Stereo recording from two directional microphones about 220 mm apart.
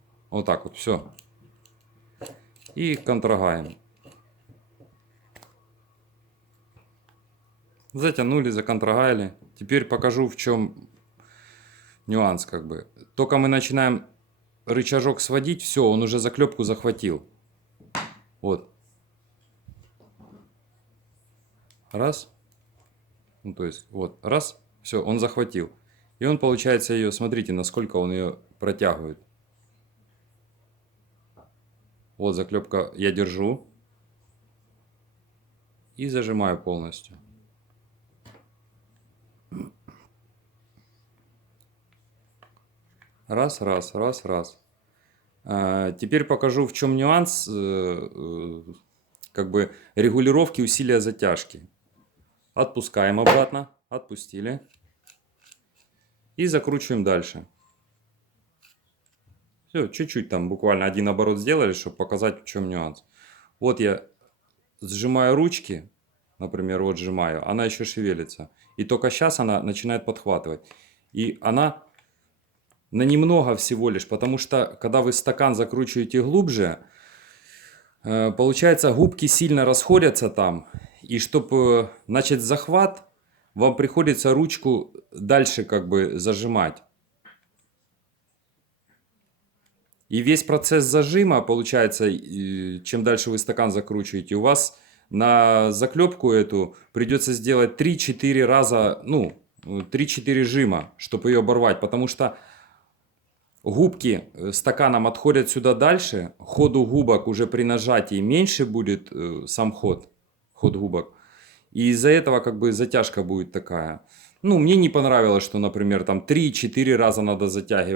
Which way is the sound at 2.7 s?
45° right (ahead or behind).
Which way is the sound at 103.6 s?
45° right (ahead or behind).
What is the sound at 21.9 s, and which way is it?
Speech, 45° right (ahead or behind).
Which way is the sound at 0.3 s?
45° right (ahead or behind).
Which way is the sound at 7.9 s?
45° right (ahead or behind).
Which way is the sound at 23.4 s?
45° right (ahead or behind).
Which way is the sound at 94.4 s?
45° right (ahead or behind).